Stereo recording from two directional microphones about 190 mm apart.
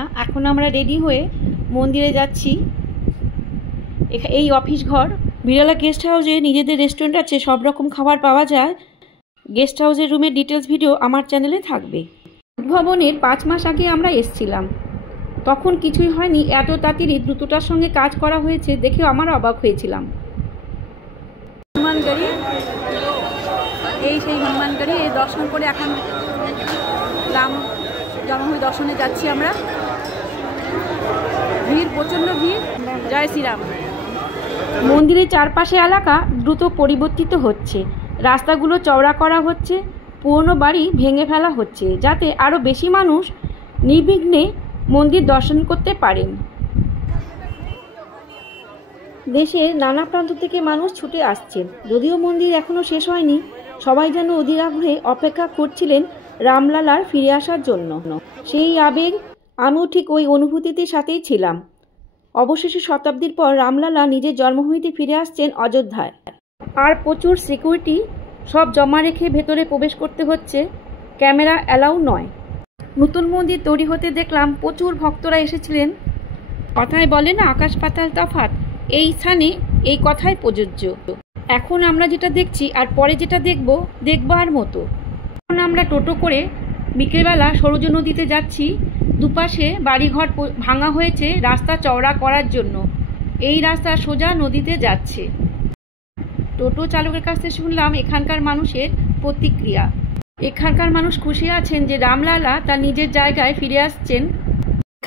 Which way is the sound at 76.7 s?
30° left (ahead or behind).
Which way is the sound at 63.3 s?
20° left (ahead or behind).